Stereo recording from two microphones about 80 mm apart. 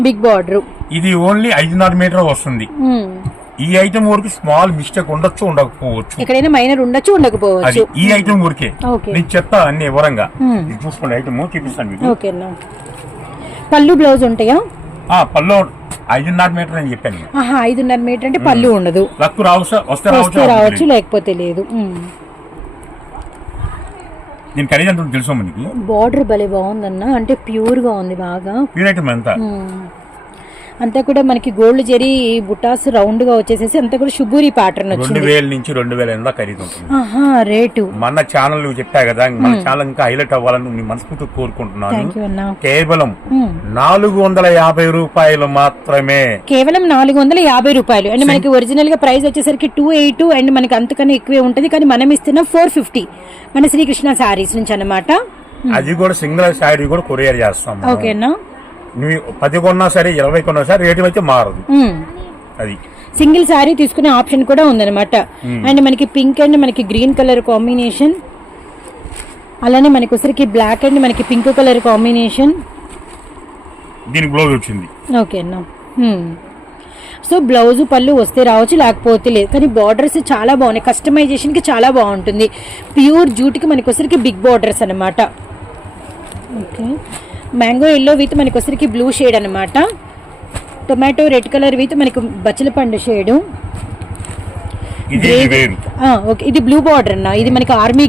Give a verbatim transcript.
Big border. ఇది only ఐదున్నర metre వస్తుంది. ఈ ఐటమ్ వరకు స్మాల్ మిస్టేక్ ఉండొచ్చు ఉండకపోవచ్చు, ఎక్కడైనా మైనర్ ఉండొచ్చు ఉండకపోవచ్చు. ఈ ఐటమ్ వరకే నేను చెప్తా అన్ని వివరంగా. చూసుకోండి ఐటమ్ చూపిస్తాను. పళ్ళు బ్లౌజ్ ఉంటాయా? పళ్ళు ఐదున్నర మీటర్ అని చెప్పాను. ఐదున్నర మీటర్ అంటే పళ్ళు ఉండదు, లక్కు వస్తే రావచ్చు లేకపోతే లేదు. దీని ఖరీదు ఎంత తెలుసు మనకి? బార్డర్ భలే బాగుందన్న, అంటే ప్యూర్ గా ఉంది బాగా. ప్యూర్ ఐటమ్ ఎంత అంతా కూడా మనకి గోల్డ్ జరీ బుటాస్ రౌండ్ గా వచ్చేసేసి అంతా కూడా షుగూరి ప్యాటర్న్ వచ్చింది. రెండు వేల నుంచి రెండు వేల ఎంత ఖరీదు ఉంటుంది. ఆహా రేటు మన ఛానల్ చెప్పా కదా, మన ఛానల్ ఇంకా హైలైట్ అవ్వాలని మనస్ఫూర్తి కోరుకుంటున్నాను. కేవలం నాలుగు వందల యాభై రూపాయలు మాత్రమే. కేవలం నాలుగు వందల యాభై రూపాయలు అండ్ మనకి ఒరిజినల్ గా ప్రైస్ వచ్చేసరికి టూ ఎయిట్ అండ్ మనకి అంతకన్నా ఎక్కువే ఉంటది, కానీ మనం ఇస్తున్నాం ఫోర్ ఫిఫ్టీ మన శ్రీకృష్ణ శారీస్ నుంచి అన్నమాట. అది కూడా సింగిల్ శారీ కూడా కొరియర్ చేస్తాం. ఓకేనా, నువ్వు పది కొన్నా సరే ఇరవై కొన్నా సరే రేటు అయితే మారదు. అది సింగిల్ శారీ తీసుకునే ఆప్షన్ కూడా ఉందన్నమాట. అండ్ మనకి పింక్ అండ్ మనకి గ్రీన్ కలర్ కాంబినేషన్, అలానే మనకి వచ్చరికి బ్లాక్ అండ్ మనకి పింక్ కలర్ కాంబినేషన్. దీనికి బ్లౌజ్ వచ్చింది. ఓకేనా, సో బ్లౌజ్ పళ్ళు వస్తే రావచ్చు లేకపోతే లేదు, కానీ బార్డర్స్ చాలా బాగున్నాయి. కస్టమైజేషన్ కి చాలా బాగుంటుంది. ప్యూర్ జూట్కి మనకి వచ్చరికి బిగ్ బార్డర్స్ అనమాట. ఓకే, మ్యాంగో ఎల్లో విత్ మనకి వచ్చరికి బ్లూ షేడ్ అనమాట. టొమాటో రెడ్ కలర్ విత్ మనకి బచ్చల పండు షేడ్. ఓకే, ఇది బ్లూ బార్డర్ అన్న, ఇది మనకి ఆర్మీ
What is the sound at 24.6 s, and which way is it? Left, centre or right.
Speech, centre.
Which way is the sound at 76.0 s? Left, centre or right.
Left.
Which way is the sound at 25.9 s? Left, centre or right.
Centre.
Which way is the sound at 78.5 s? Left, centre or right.
Centre.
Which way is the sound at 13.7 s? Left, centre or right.
Centre.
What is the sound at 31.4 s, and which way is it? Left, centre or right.
Speech, centre.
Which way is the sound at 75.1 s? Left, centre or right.
Centre.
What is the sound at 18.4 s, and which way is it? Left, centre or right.
Speech, left.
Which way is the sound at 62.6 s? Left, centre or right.
Left.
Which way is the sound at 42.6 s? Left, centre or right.
Left.